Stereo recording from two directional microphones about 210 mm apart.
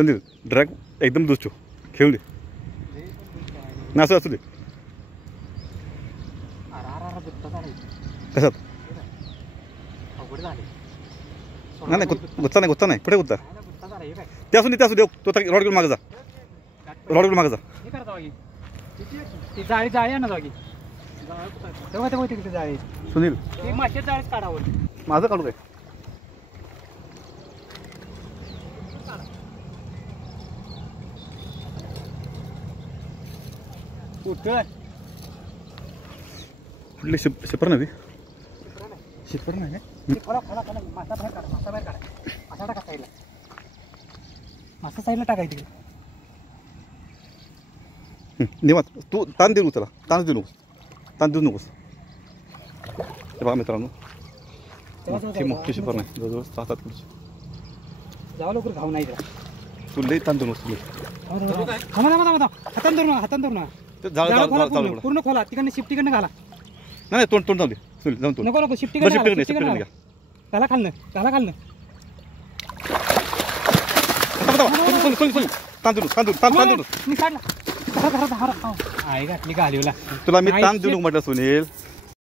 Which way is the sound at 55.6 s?
Centre (ahead or behind).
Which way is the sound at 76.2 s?
5° left (ahead or behind).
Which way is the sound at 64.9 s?
35° right (ahead or behind).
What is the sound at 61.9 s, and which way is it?
Speech, 40° right (ahead or behind).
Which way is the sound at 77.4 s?
20° left (ahead or behind).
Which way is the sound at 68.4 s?
40° right (ahead or behind).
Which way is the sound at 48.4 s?
15° left (ahead or behind).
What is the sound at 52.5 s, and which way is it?
Boat, 10° left (ahead or behind).